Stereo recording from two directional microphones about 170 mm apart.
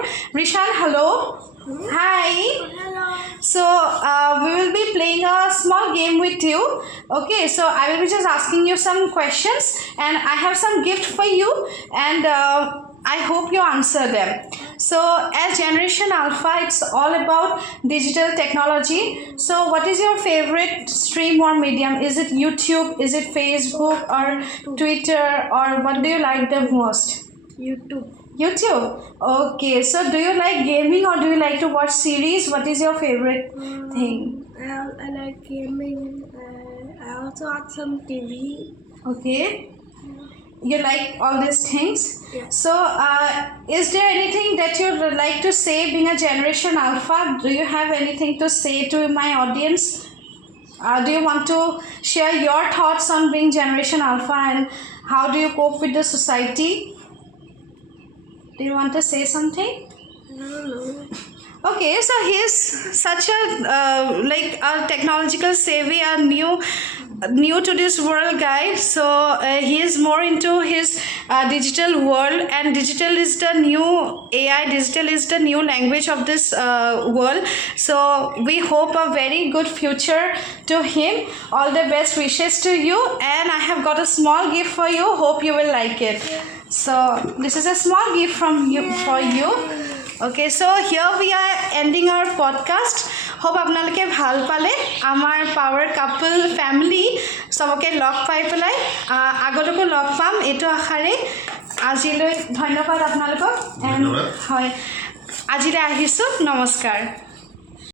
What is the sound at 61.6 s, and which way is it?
A woman's voice, 20° right (ahead or behind).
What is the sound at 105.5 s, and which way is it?
A woman's voice, 15° right (ahead or behind).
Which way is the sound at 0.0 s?
15° right (ahead or behind).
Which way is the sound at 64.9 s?
10° right (ahead or behind).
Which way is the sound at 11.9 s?
10° right (ahead or behind).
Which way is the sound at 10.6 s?
10° right (ahead or behind).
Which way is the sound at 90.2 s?
15° right (ahead or behind).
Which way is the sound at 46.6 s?
30° right (ahead or behind).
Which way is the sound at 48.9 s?
20° right (ahead or behind).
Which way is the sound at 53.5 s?
20° right (ahead or behind).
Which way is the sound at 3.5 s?
15° right (ahead or behind).